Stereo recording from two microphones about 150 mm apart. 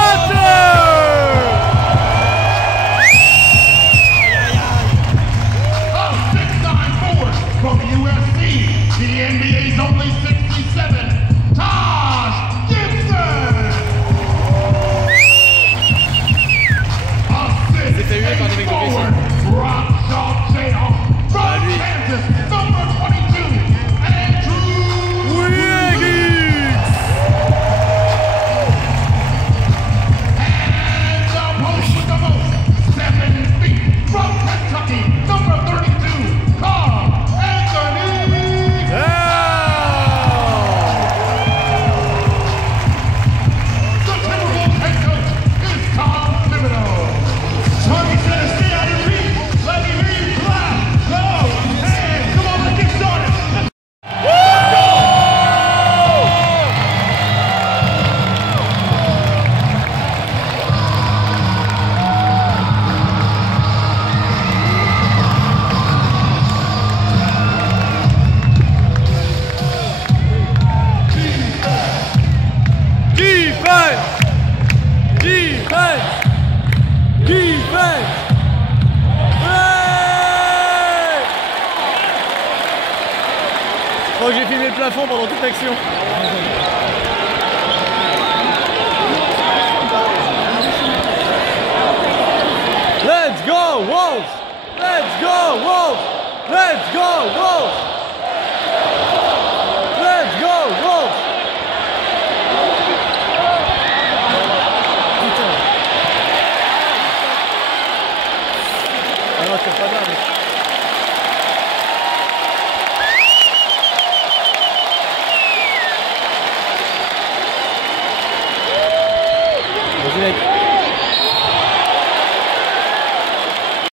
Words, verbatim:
Je crois que j'ai filmé le plafond pendant toute l'action. Let's go Wolves! Let's go Wolves! Let's go Wolves! Let's go Wolves! Putain. Ah non, c'est pas bien, mais... Vas-y mec.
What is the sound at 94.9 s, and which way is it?
Speech, 25° left (ahead or behind).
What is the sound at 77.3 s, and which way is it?
Music, 35° left (ahead or behind).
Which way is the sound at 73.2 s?
15° left (ahead or behind).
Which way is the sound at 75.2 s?
10° left (ahead or behind).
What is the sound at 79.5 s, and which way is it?
Music, 20° left (ahead or behind).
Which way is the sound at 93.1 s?
25° left (ahead or behind).